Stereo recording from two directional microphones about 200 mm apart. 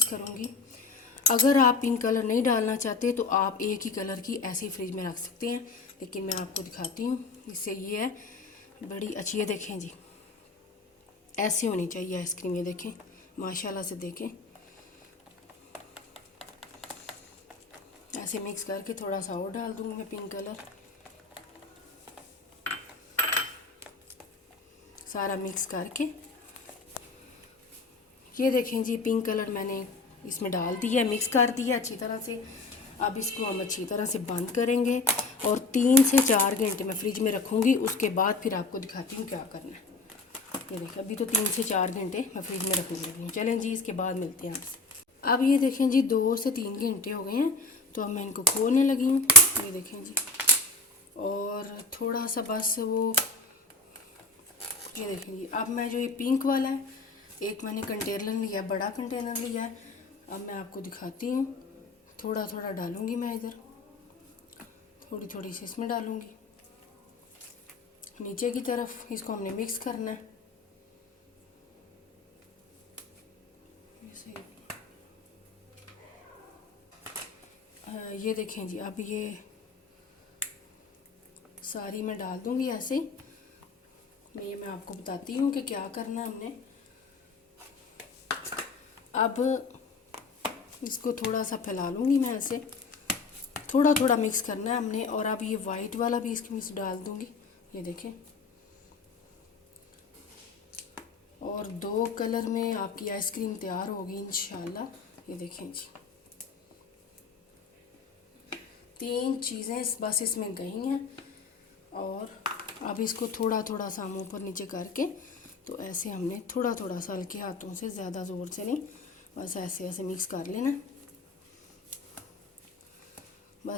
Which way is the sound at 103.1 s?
45° left (ahead or behind).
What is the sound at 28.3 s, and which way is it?
A woman's voice, 45° left (ahead or behind).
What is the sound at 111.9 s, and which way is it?
A woman's voice, 45° left (ahead or behind).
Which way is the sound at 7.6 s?
45° left (ahead or behind).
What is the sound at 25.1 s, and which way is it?
A woman's voice, 40° left (ahead or behind).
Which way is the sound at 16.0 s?
Centre (ahead or behind).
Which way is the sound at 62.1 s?
45° left (ahead or behind).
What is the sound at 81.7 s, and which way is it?
A woman's voice, 45° left (ahead or behind).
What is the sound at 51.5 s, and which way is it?
A woman's voice, 45° left (ahead or behind).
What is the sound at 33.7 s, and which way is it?
A woman's voice, 40° left (ahead or behind).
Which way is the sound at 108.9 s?
45° left (ahead or behind).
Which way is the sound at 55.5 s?
40° left (ahead or behind).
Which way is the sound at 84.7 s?
45° left (ahead or behind).